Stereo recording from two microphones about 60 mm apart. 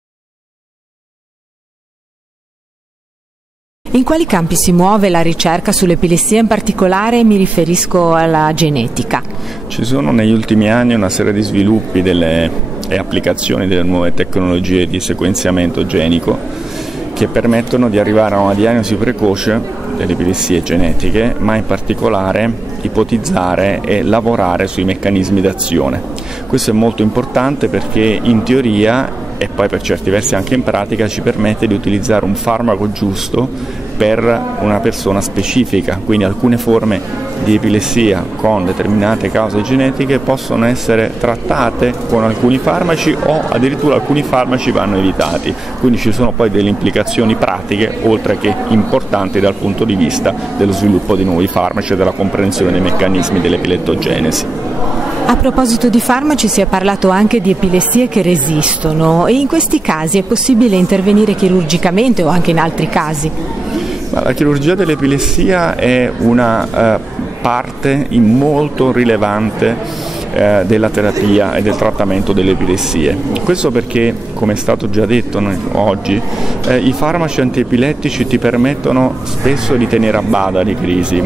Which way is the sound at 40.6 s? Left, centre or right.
Centre.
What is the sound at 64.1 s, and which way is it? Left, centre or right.
Speech, centre.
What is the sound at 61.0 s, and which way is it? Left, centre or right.
Speech, centre.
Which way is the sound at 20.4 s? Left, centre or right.
Centre.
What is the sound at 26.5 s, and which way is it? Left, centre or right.
Speech, centre.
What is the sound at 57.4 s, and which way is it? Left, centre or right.
Speech, right.